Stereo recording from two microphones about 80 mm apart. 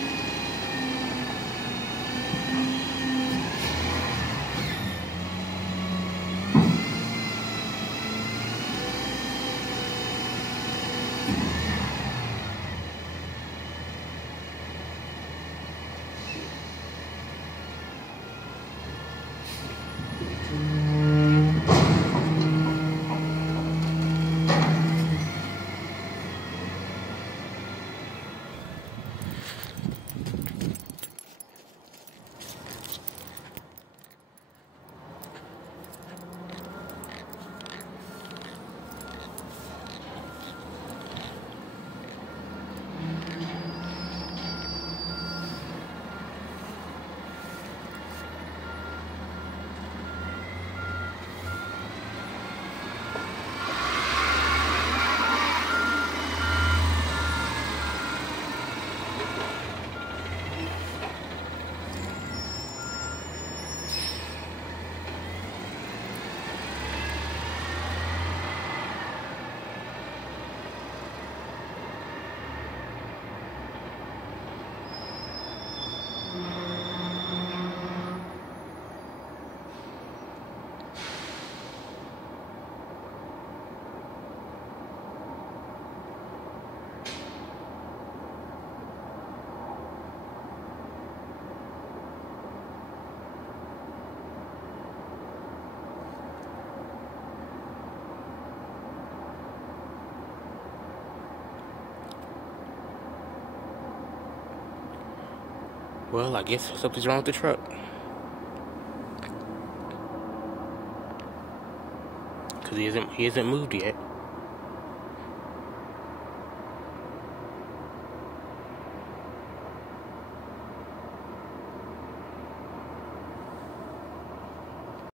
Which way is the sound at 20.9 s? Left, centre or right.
Left.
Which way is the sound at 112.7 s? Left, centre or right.
Right.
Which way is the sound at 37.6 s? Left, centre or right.
Left.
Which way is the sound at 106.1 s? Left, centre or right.
Right.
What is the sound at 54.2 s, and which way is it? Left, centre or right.
Music, centre.